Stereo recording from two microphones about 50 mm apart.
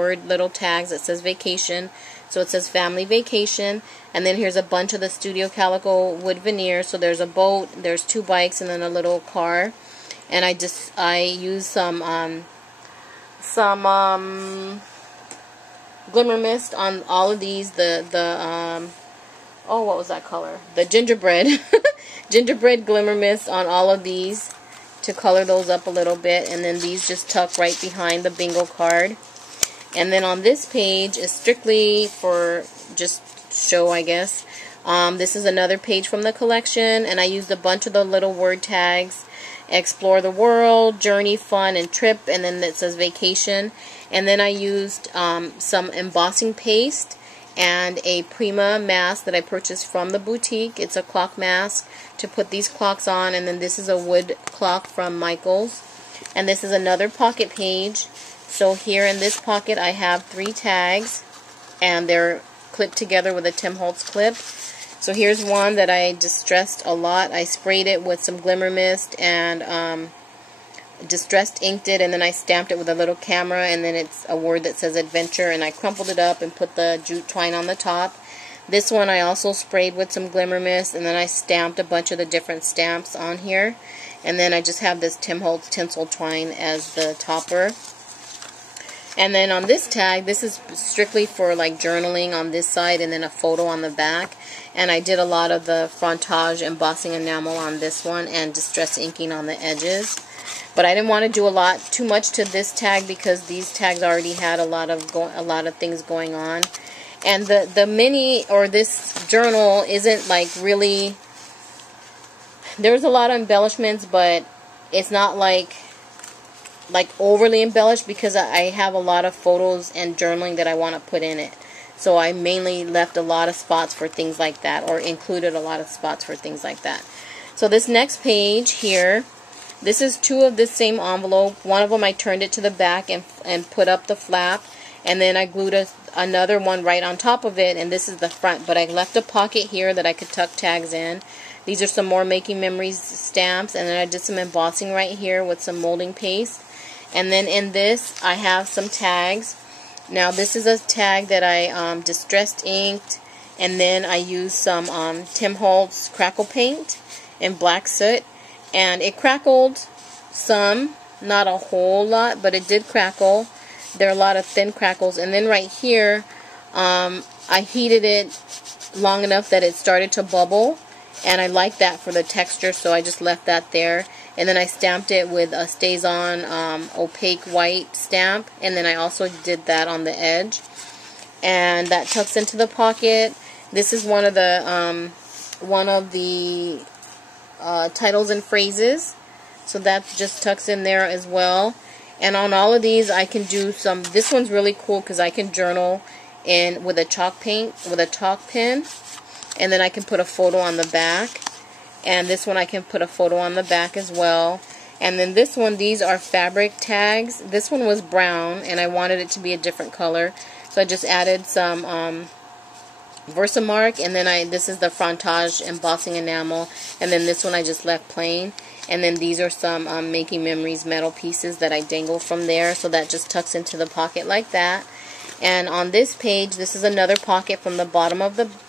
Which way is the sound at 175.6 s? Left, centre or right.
Centre.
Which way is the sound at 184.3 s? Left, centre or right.
Left.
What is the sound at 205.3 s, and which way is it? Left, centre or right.
A woman's voice, left.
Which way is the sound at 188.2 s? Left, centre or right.
Left.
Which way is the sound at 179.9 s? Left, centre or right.
Centre.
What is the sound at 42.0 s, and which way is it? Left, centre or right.
Speech, right.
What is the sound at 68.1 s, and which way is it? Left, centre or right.
Speech, right.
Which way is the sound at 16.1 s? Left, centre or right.
Right.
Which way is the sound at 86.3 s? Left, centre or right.
Centre.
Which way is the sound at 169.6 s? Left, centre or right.
Centre.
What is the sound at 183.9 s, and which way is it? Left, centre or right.
Speech, centre.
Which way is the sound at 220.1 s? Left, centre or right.
Left.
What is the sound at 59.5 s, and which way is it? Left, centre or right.
Speech, right.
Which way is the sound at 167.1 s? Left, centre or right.
Centre.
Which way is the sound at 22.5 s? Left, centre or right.
Centre.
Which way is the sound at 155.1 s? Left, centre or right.
Right.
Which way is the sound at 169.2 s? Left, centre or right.
Centre.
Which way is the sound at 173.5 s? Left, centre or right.
Centre.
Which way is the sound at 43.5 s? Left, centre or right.
Centre.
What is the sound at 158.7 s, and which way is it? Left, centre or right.
Speech, right.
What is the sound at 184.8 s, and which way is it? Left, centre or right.
Speech, left.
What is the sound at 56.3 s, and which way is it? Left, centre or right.
Speech, right.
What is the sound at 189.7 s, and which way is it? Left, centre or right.
Speech, centre.